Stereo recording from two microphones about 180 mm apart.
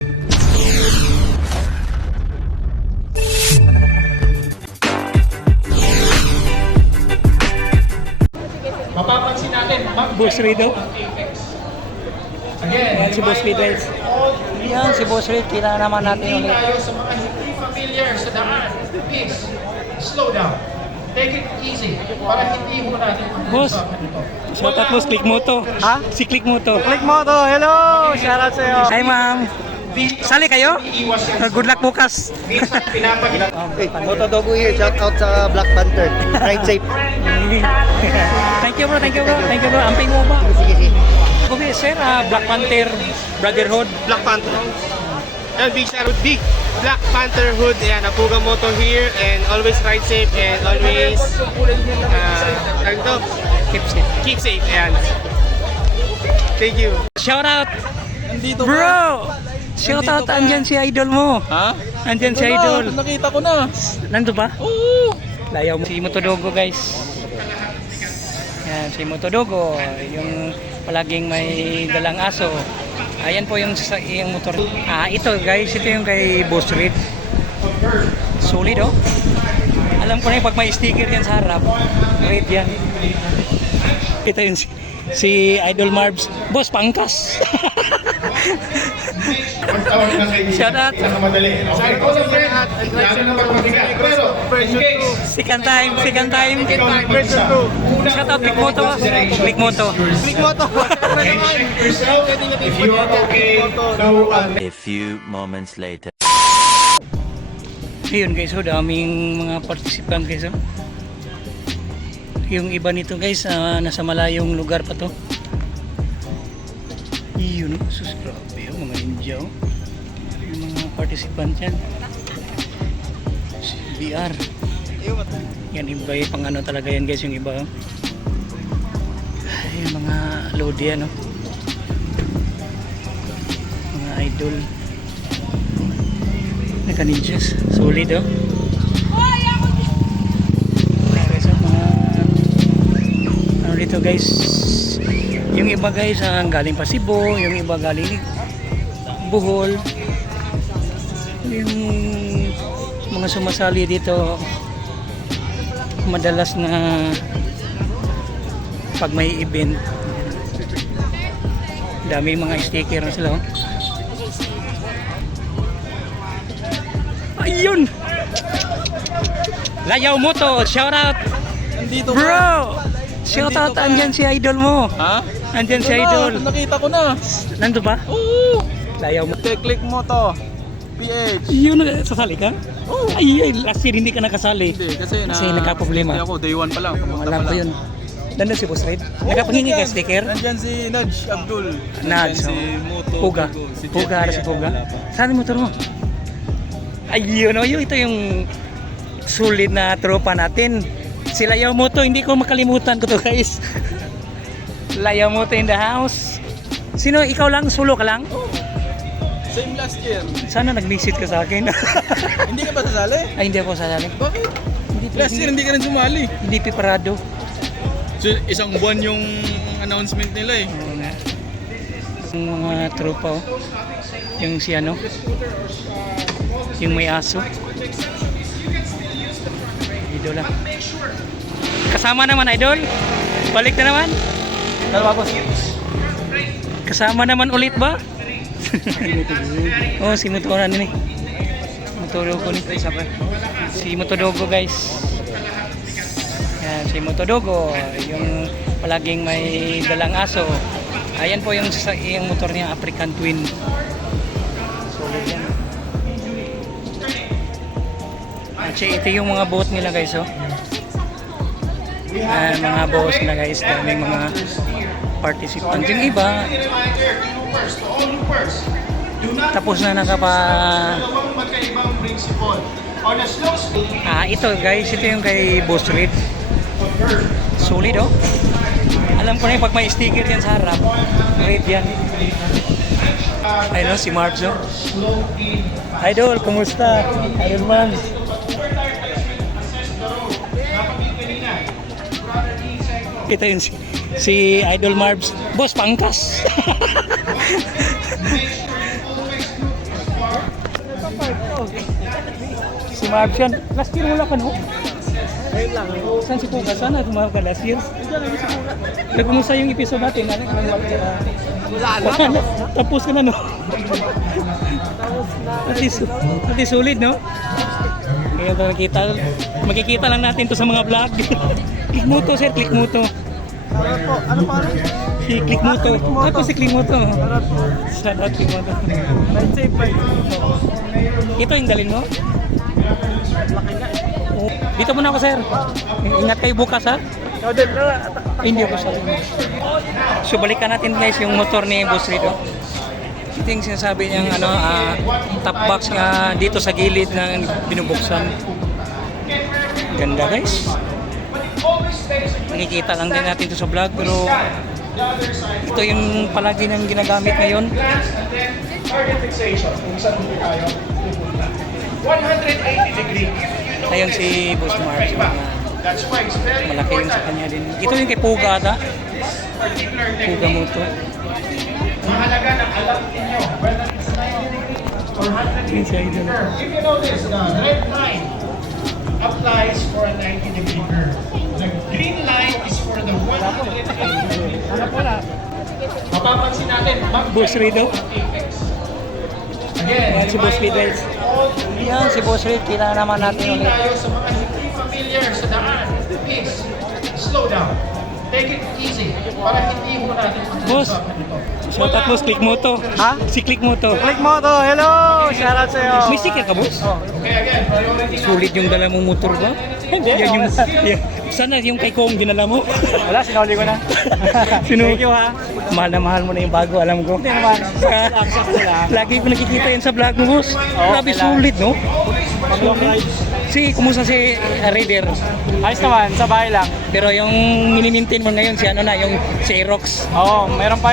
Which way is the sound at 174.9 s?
30° left (ahead or behind).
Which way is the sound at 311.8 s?
5° right (ahead or behind).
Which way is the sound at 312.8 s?
40° left (ahead or behind).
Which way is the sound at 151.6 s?
Centre (ahead or behind).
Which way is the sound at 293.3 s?
35° left (ahead or behind).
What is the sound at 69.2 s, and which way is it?
Speech, 5° left (ahead or behind).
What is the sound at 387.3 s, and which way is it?
Speech, 50° left (ahead or behind).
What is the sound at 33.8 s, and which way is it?
Speech, 10° left (ahead or behind).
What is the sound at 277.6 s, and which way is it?
Speech, 5° right (ahead or behind).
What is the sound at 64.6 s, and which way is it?
Speech, 25° left (ahead or behind).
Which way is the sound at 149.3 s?
20° left (ahead or behind).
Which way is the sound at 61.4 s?
30° left (ahead or behind).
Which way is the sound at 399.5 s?
25° right (ahead or behind).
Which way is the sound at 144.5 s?
20° left (ahead or behind).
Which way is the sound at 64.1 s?
5° left (ahead or behind).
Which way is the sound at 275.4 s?
15° left (ahead or behind).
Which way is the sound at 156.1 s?
15° left (ahead or behind).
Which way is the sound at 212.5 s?
10° left (ahead or behind).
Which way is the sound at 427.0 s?
25° left (ahead or behind).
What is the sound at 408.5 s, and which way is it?
Speech, 75° left (ahead or behind).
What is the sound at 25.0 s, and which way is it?
Speech, 40° left (ahead or behind).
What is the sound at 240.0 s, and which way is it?
Speech, 15° left (ahead or behind).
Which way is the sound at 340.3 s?
5° left (ahead or behind).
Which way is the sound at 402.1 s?
40° left (ahead or behind).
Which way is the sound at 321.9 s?
55° left (ahead or behind).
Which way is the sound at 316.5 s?
70° left (ahead or behind).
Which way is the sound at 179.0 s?
20° left (ahead or behind).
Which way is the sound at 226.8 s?
5° left (ahead or behind).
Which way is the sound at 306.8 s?
30° left (ahead or behind).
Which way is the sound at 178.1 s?
30° left (ahead or behind).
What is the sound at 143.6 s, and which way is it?
Speech, 15° left (ahead or behind).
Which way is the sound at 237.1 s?
10° left (ahead or behind).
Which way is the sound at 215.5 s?
60° left (ahead or behind).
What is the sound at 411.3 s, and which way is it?
Speech, 50° left (ahead or behind).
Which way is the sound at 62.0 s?
10° left (ahead or behind).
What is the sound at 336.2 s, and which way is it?
Speech, 20° left (ahead or behind).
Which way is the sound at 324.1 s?
20° left (ahead or behind).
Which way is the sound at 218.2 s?
90° left.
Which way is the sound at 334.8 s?
30° left (ahead or behind).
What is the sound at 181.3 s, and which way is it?
Speech, 25° left (ahead or behind).